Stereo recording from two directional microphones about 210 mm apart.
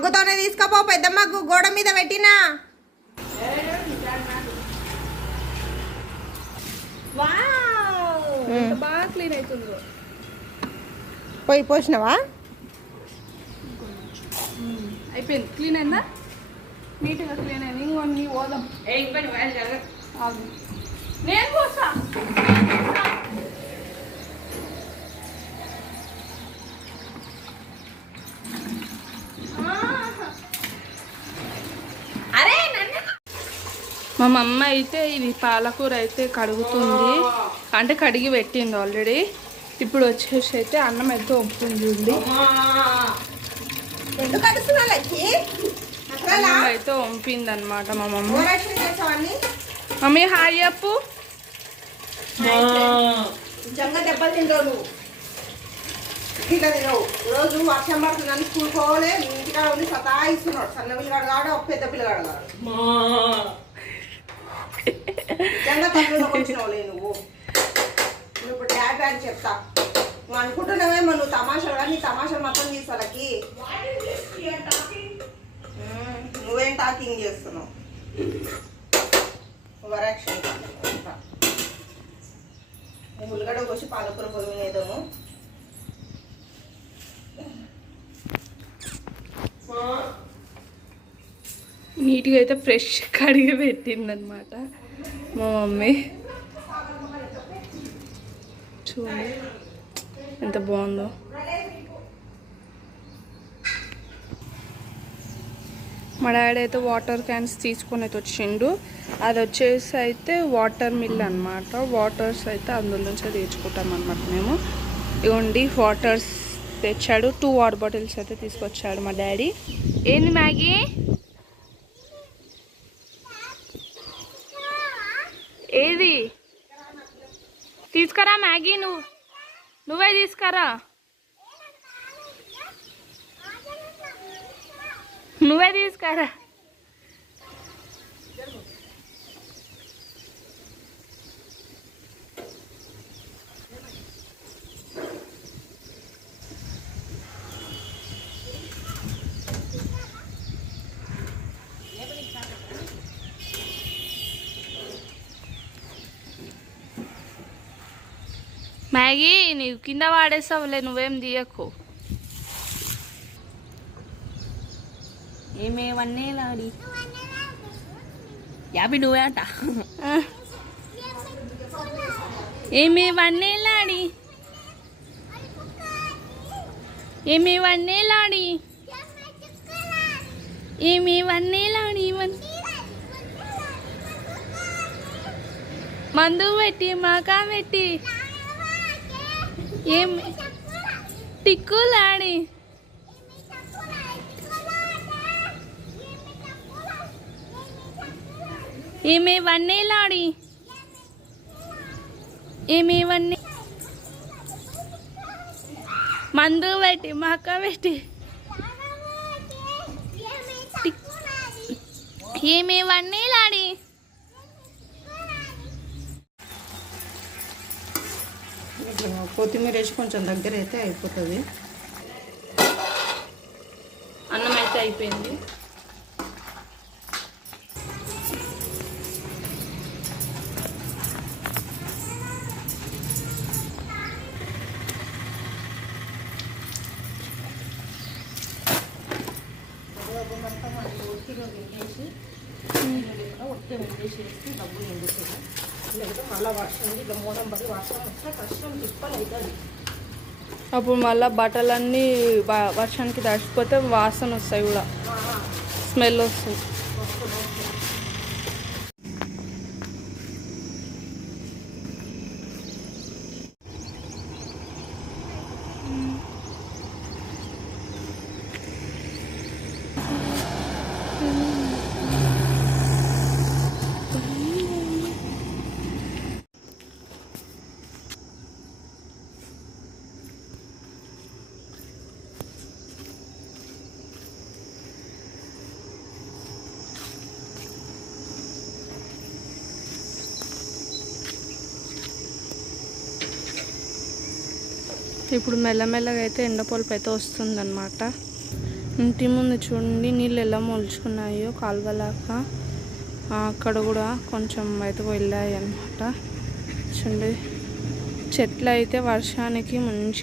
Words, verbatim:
ముగ్గుతోనే తీసుకపో పెద్దమ్మకు గోడ మీద పెట్టినా. బాగా క్లీన్ అవుతుందో. పోయి పోసినావా? అయిపోయింది. క్లీన్ అయిందా? నీట్గా క్లీన్ అయింది. ఇంకొన్ని పోదాం. నేను పోసా. మా మమ్మ అయితే ఇది పాలకూర అయితే కడుగుతుంది, అంటే కడిగి పెట్టింది ఆల్రెడీ. ఇప్పుడు వచ్చేసి అయితే అన్నం అయితే ఒప్పుతుంది. అన్నం అయితే వంపింది అనమాట మా మమ్మ. మమ్మీ హాయ్ చెప్పు. దెబ్బలు తింటావు రోజు వర్షం పడుతుందని స్కూల్ పోలే, ఇంటికాడ ఉండి సతాయిస్తున్నాడు. సన్న పిల్లగాడు కాడు, పెద్ద పిల్లగాడు కాడు. నువ్వు ఇప్పుడు డాడీ అని చెప్తా. నువ్వు అనుకుంటున్నావేమో నువ్వు తమాషాలు, కానీ నీ తమాషాలు మొత్తం తీసాలకి. నువ్వేం టాకింగ్ చేస్తున్నావు? ఓవరాక్షన్. ఉల్లిగడ్డ కోసి పాలకూర పొయ్యి వేద్దాము. నీట్గా అయితే ఫ్రెష్ కడిగి పెట్టిందనమాట మా మమ్మీ. చూడండి ఎంత బాగుందో. మా డాడీ అయితే వాటర్ క్యాన్స్ తీసుకొని అయితే వచ్చిండు. అది వచ్చేసి అయితే వాటర్ మిల్ అనమాట. వాటర్స్ అయితే అందులో నుంచి తెచ్చుకుంటాం అనమాట మేము. ఇవ్వండి వాటర్స్ తెచ్చాడు. టూ వాటర్ బాటిల్స్ అయితే తీసుకొచ్చాడు మా డాడీ. ఏంది మ్యాగీ? ఏది తీసుకురా మ్యాగీ. నువ్వు నువ్వే తీసుకురా, నువ్వే తీసుకురా. మ్యాగీ నీవు కింద వాడేసావులే, నువ్వేం తీయకు. ఏమేవన్నీ లాడి యాభై నువ్వే అంట. ఏమేవన్నీ లాడి ఏమేవన్నీ లాడి ఏమేవన్నీ లాడి మందు పెట్టి మాకా పెట్టి ఏం టిక్కులాడి ఏమే వన్నేలాడి ఏమే వన్నే మందు పెట్టి మాకా పెట్టి ఏమే వన్నేలాడి కొత్తిమీర వేసి కొంచెం దగ్గర అయితే అయిపోతుంది. అన్నం అయితే అయిపోయింది. డబ్బులు ఎండుతుంది లేకపోతే మళ్ళీ వర్షం ఇట్లా మూడం పడి వర్షం వస్తే కష్టం తిప్పలు అవుతుంది. అప్పుడు మళ్ళీ బట్టలన్నీ వర్షానికి తడిచిపోతే వాసన వస్తాయి కూడా, స్మెల్ వస్తుంది. ఇప్పుడు మెల్లమెల్లగా అయితే ఎండపొలుపు అయితే వస్తుందన్నమాట. ఇంటి ముందు చూడండి నీళ్ళు ఎలా మొలుచుకున్నాయో కాలువలాగా, అక్కడ కూడా కొంచెం అయితే వెళ్ళాయి అన్నమాట. చూడండి చెట్లు అయితే వర్షానికి మంచి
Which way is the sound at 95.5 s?
Centre (ahead or behind).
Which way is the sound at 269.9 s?
10° left (ahead or behind).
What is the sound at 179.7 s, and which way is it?
Children playing, centre (ahead or behind).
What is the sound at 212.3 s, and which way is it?
A child's voice, centre (ahead or behind).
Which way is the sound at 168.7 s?
45° left (ahead or behind).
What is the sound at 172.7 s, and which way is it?
Speech, centre (ahead or behind).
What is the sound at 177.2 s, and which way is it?
Speech, 5° right (ahead or behind).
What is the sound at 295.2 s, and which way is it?
Speech, 5° right (ahead or behind).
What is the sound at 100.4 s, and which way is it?
A woman's voice, centre (ahead or behind).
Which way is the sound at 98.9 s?
Centre (ahead or behind).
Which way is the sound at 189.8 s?
10° right (ahead or behind).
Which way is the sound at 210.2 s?
10° left (ahead or behind).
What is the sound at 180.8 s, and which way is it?
Speech, 5° right (ahead or behind).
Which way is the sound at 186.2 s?
5° right (ahead or behind).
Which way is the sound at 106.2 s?
Centre (ahead or behind).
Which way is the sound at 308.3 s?
5° right (ahead or behind).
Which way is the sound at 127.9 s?
10° left (ahead or behind).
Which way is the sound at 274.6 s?
30° left (ahead or behind).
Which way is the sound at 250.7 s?
Centre (ahead or behind).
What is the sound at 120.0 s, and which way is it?
Speech, 10° left (ahead or behind).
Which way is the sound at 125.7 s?
10° left (ahead or behind).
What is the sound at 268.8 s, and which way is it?
Vehicle, 50° left (ahead or behind).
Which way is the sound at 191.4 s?
10° right (ahead or behind).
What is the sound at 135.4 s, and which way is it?
Speech, 15° left (ahead or behind).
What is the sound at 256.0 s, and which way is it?
Speech, centre (ahead or behind).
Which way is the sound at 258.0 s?
35° left (ahead or behind).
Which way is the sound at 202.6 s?
5° right (ahead or behind).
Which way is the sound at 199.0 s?
10° right (ahead or behind).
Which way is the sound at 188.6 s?
5° left (ahead or behind).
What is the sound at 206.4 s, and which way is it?
A woman's voice, 5° right (ahead or behind).